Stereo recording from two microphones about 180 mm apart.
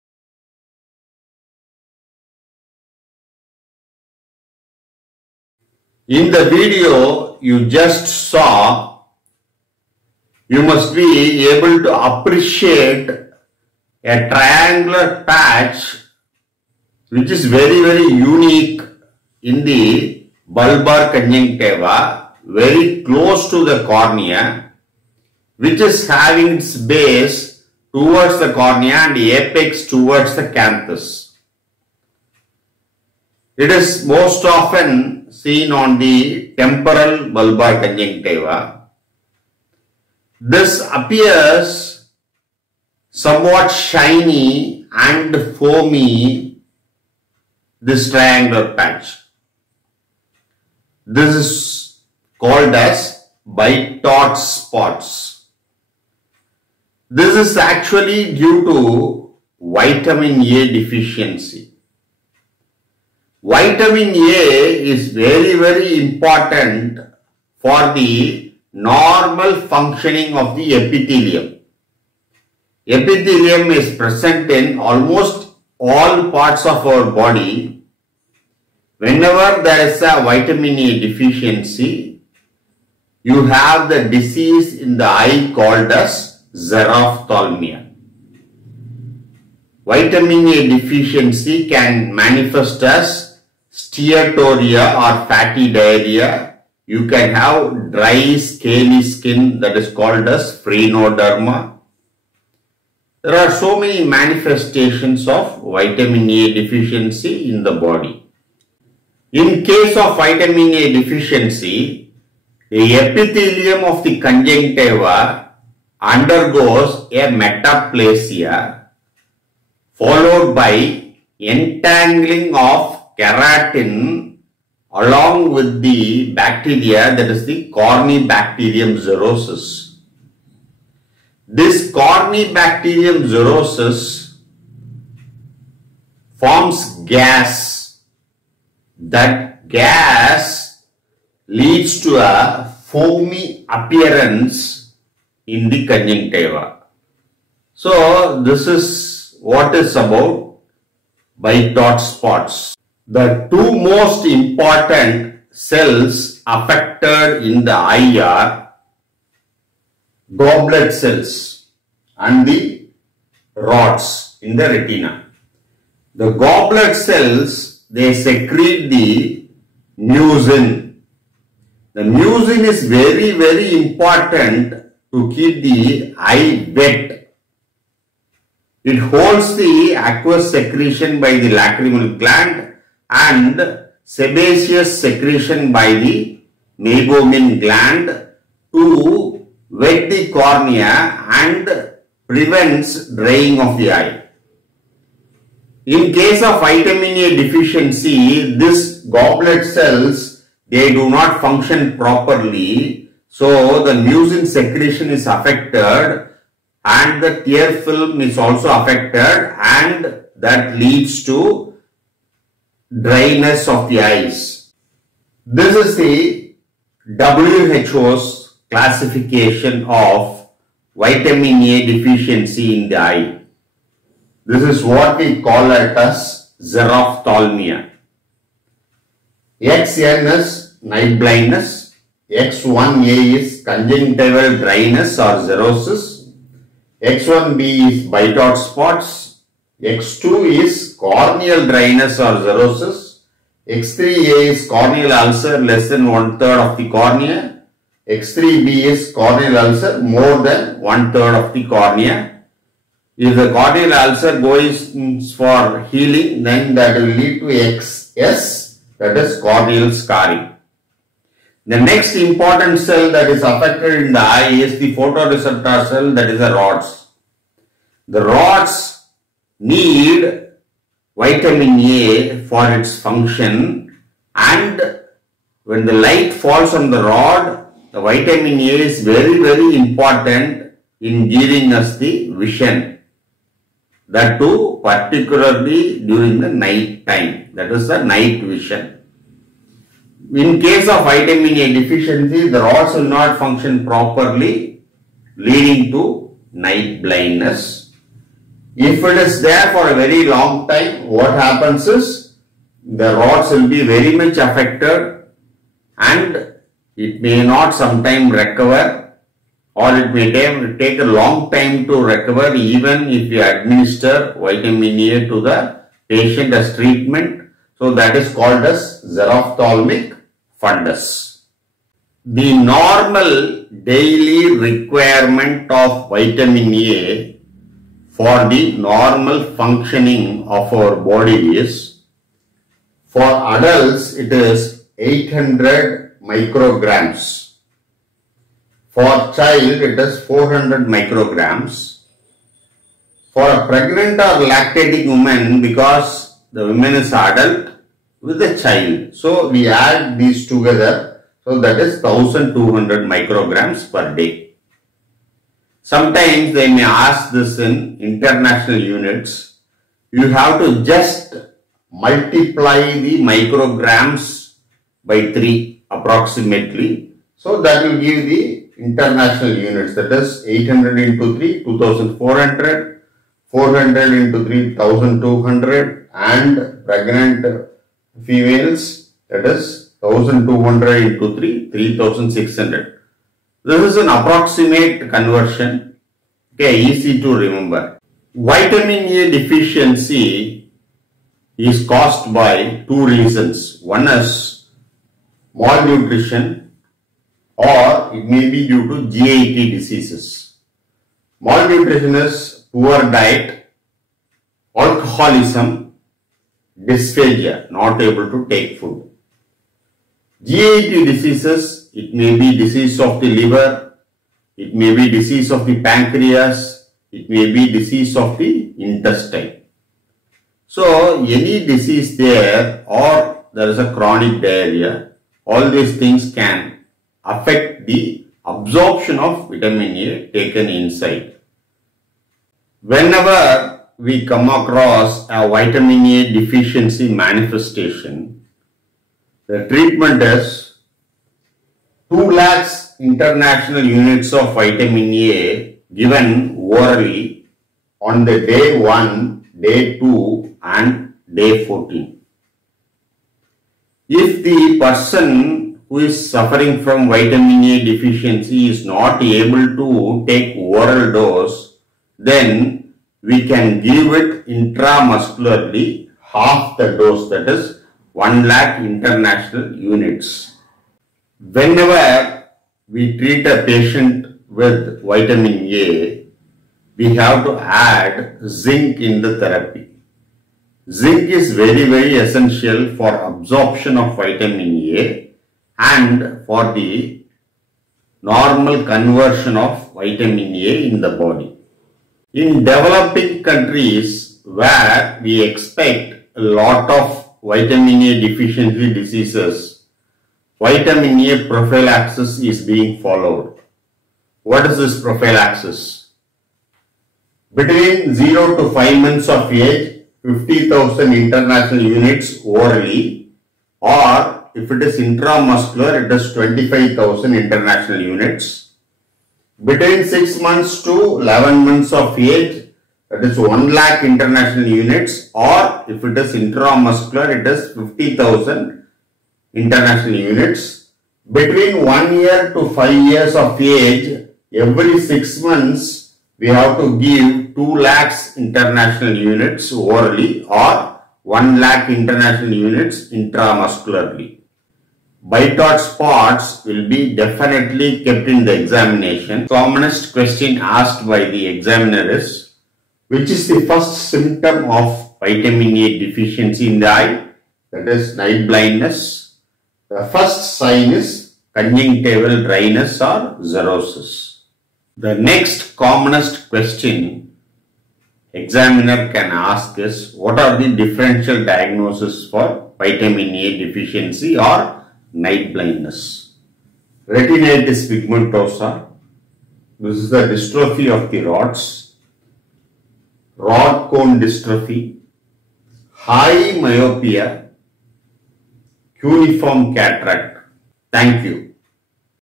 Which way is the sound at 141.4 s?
5° right (ahead or behind).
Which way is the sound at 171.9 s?
10° right (ahead or behind).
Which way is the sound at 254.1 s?
10° right (ahead or behind).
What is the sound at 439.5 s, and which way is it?
Speech, 5° right (ahead or behind).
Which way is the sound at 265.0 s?
15° right (ahead or behind).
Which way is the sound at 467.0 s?
5° right (ahead or behind).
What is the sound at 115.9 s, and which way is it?
Speech, 5° right (ahead or behind).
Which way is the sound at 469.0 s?
10° right (ahead or behind).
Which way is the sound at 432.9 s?
10° right (ahead or behind).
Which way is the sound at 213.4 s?
15° right (ahead or behind).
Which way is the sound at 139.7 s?
5° right (ahead or behind).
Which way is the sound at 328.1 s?
10° right (ahead or behind).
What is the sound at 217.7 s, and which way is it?
A man's voice, 10° right (ahead or behind).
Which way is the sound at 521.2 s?
15° right (ahead or behind).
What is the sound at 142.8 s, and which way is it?
Speech, 5° right (ahead or behind).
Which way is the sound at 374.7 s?
5° right (ahead or behind).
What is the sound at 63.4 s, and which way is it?
A man's voice, 10° right (ahead or behind).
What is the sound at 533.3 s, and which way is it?
A man's voice, 15° right (ahead or behind).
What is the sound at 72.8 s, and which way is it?
A man's voice, 5° right (ahead or behind).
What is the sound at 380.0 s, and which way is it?
A man's voice, 5° right (ahead or behind).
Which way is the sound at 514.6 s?
15° right (ahead or behind).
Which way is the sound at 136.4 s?
5° right (ahead or behind).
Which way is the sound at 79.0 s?
5° right (ahead or behind).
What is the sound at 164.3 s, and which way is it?
Speech, 15° right (ahead or behind).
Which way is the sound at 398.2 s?
10° right (ahead or behind).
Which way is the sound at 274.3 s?
15° right (ahead or behind).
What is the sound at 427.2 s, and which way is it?
Speech, 10° right (ahead or behind).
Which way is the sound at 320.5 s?
10° right (ahead or behind).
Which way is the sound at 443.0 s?
10° right (ahead or behind).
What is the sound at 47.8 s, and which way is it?
A man's voice, 5° right (ahead or behind).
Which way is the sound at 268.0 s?
15° right (ahead or behind).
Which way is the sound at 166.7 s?
15° right (ahead or behind).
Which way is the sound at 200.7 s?
15° right (ahead or behind).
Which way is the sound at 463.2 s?
15° right (ahead or behind).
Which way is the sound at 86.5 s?
5° right (ahead or behind).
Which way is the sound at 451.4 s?
10° right (ahead or behind).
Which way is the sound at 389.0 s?
10° right (ahead or behind).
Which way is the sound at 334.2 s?
15° right (ahead or behind).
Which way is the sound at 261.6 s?
10° right (ahead or behind).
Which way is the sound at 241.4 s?
10° right (ahead or behind).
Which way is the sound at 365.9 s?
10° right (ahead or behind).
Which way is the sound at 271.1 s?
15° right (ahead or behind).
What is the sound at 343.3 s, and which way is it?
A man's voice, 10° right (ahead or behind).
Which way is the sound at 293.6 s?
15° right (ahead or behind).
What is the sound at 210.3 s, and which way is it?
Speech, 15° right (ahead or behind).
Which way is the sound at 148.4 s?
10° right (ahead or behind).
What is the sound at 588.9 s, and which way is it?
Speech, 10° right (ahead or behind).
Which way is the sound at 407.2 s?
5° right (ahead or behind).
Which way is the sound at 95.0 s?
5° right (ahead or behind).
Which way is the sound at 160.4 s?
15° right (ahead or behind).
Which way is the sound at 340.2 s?
10° right (ahead or behind).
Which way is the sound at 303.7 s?
10° right (ahead or behind).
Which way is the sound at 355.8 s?
10° right (ahead or behind).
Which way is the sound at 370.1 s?
5° right (ahead or behind).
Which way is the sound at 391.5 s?
10° right (ahead or behind).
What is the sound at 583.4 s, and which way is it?
Speech, 5° right (ahead or behind).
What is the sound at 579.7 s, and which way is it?
Speech, 10° right (ahead or behind).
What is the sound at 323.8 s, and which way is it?
Speech, 5° right (ahead or behind).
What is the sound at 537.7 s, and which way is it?
A man's voice, 10° right (ahead or behind).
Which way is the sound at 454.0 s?
10° right (ahead or behind).